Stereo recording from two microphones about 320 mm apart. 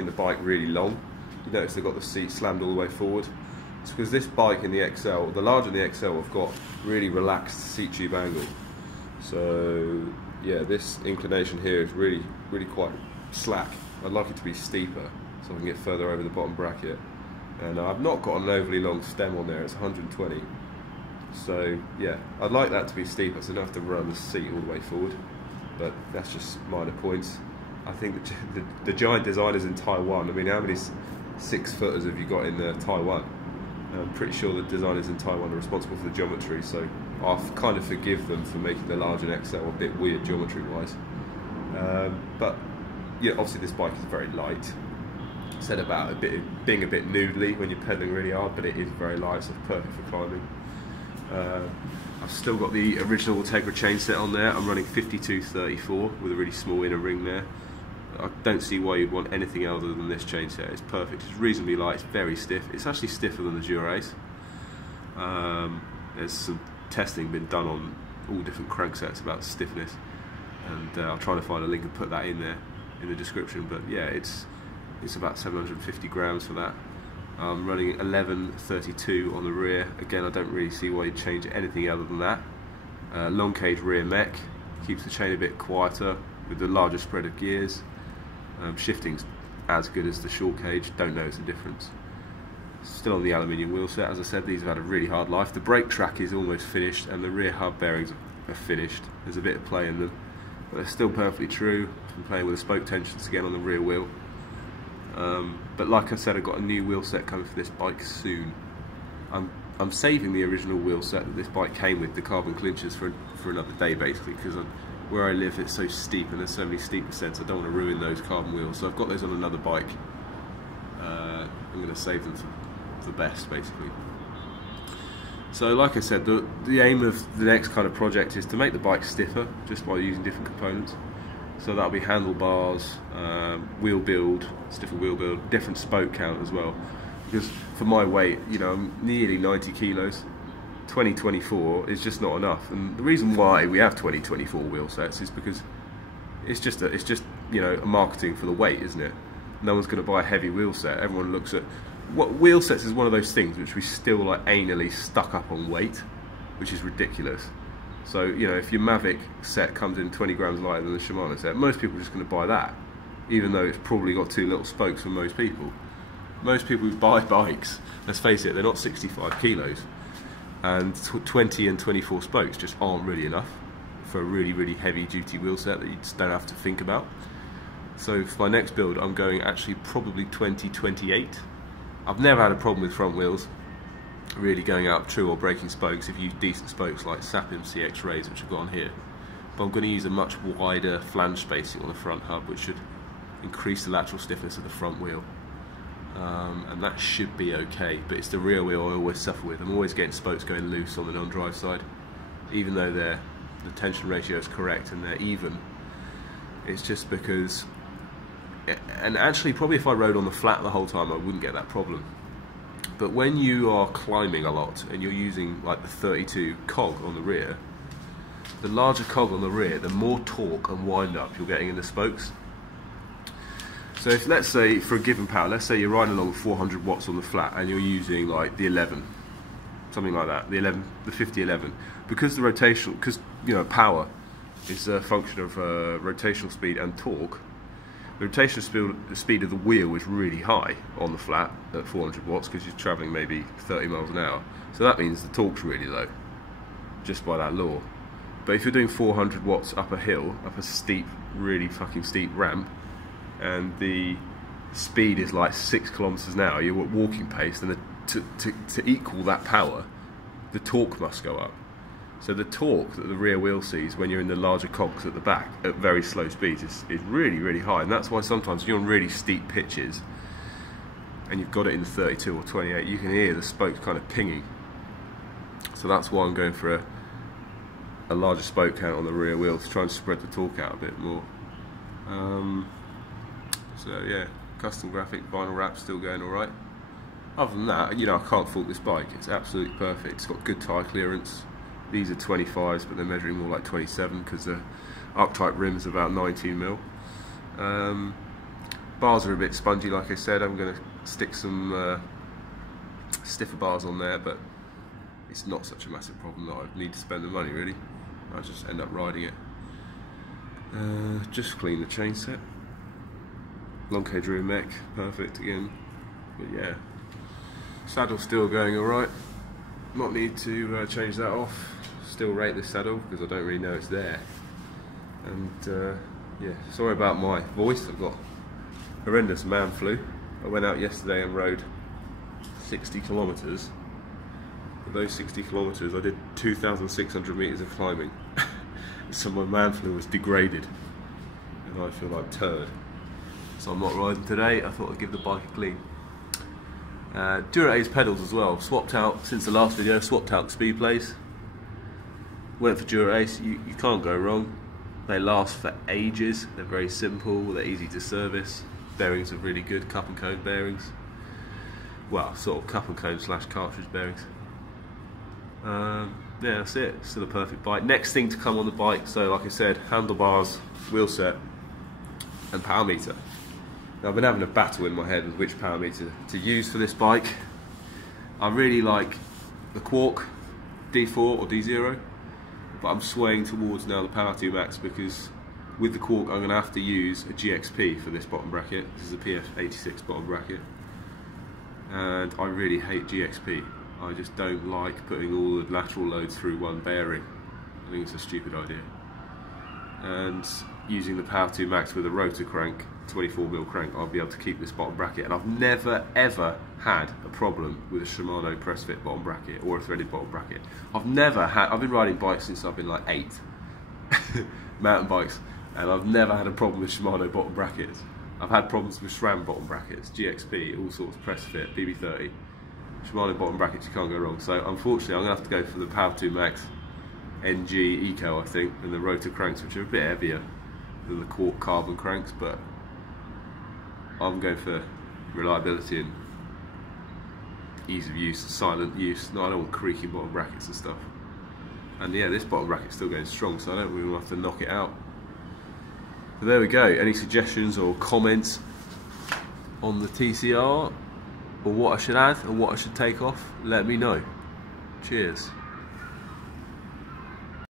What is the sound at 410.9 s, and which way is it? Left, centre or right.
Speech, centre.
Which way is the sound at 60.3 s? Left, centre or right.
Centre.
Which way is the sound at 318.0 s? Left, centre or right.
Centre.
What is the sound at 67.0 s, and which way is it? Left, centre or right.
Speech, centre.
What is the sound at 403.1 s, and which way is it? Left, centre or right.
Speech, centre.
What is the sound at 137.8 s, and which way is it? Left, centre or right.
Speech, centre.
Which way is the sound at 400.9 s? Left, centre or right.
Centre.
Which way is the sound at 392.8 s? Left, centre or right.
Left.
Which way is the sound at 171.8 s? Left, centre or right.
Centre.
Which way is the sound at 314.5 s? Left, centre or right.
Centre.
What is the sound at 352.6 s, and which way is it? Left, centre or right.
Speech, centre.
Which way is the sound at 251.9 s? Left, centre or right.
Centre.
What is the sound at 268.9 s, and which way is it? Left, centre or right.
Speech, left.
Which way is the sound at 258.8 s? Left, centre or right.
Centre.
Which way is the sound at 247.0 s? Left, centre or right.
Centre.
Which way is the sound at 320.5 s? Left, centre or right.
Centre.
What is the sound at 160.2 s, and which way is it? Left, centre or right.
Speech, centre.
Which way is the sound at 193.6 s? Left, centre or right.
Centre.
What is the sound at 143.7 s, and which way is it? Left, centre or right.
Speech, centre.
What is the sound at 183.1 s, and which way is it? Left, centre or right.
Speech, centre.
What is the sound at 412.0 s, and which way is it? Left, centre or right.
Speech, centre.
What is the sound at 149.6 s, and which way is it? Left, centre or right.
Speech, centre.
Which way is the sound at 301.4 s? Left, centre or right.
Centre.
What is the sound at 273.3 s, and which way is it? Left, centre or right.
Speech, centre.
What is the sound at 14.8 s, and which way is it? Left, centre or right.
Speech, centre.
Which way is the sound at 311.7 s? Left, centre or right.
Left.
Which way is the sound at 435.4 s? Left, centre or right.
Centre.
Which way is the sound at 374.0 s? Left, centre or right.
Centre.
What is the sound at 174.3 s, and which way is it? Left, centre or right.
Speech, centre.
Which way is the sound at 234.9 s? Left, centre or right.
Centre.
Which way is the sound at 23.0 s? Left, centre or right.
Centre.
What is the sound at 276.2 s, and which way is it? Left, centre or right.
Speech, left.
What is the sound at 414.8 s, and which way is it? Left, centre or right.
Speech, centre.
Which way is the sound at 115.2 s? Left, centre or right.
Centre.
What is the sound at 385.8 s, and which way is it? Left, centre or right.
Speech, centre.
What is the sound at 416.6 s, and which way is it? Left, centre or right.
Speech, centre.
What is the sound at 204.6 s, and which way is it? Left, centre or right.
Speech, centre.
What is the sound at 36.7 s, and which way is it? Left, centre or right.
Speech, centre.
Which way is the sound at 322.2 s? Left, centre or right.
Centre.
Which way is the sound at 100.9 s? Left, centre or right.
Centre.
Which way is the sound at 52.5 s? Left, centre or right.
Centre.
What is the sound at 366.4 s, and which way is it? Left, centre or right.
Speech, centre.